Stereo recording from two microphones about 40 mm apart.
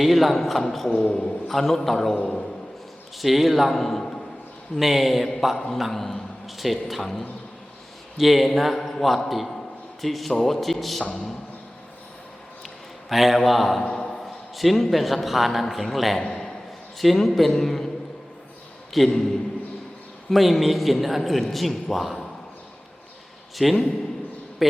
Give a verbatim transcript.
สีลังคันโทอนุตโรสีลังเนปะนังเศรษถังเยนะวาติทิโสทิสังแปลว่าศีลเป็นสะพานอันแข็งแรงศีลเป็นกลิ่นไม่มีกลิ่นอันอื่นยิ่งกว่าศีลเป็น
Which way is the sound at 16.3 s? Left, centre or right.
Centre.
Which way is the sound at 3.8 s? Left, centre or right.
Centre.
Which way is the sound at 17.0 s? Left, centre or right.
Centre.